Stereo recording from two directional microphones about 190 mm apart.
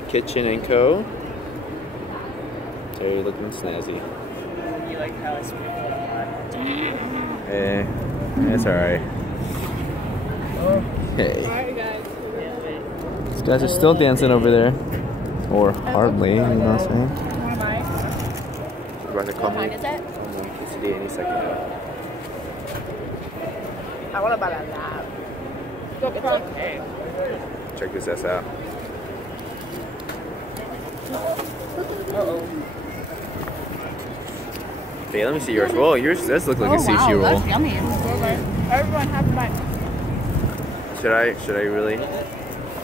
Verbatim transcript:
Kitchen and Co. Terry looking snazzy. You like how I sprinkled on? Eh, that's alright. Hey. Alright, guys. These guys are still dancing over there. Or hardly, you know what I'm saying? What time is it? It's today any second now. I want to buy that lab. It's okay. Check this ass out. Uh-oh. Hey, let me see yours. Whoa, yours does look like oh, a sushi wow, roll. That's yummy. Everyone have a bite. Should I? Should I really?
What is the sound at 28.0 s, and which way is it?
Speech, 10° left (ahead or behind).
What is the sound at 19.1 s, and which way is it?
Speech, 20° right (ahead or behind).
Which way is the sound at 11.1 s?
25° left (ahead or behind).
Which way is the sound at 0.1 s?
35° left (ahead or behind).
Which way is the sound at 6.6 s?
35° right (ahead or behind).